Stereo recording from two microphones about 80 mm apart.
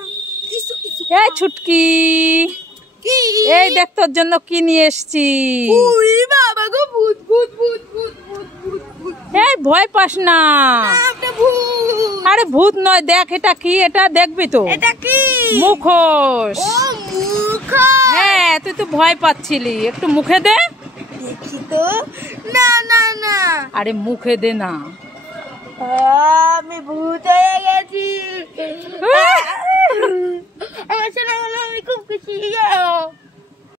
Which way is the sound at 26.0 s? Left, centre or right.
Right.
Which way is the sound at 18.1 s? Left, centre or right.
Centre.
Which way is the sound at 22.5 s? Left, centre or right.
Right.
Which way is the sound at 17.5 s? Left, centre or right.
Right.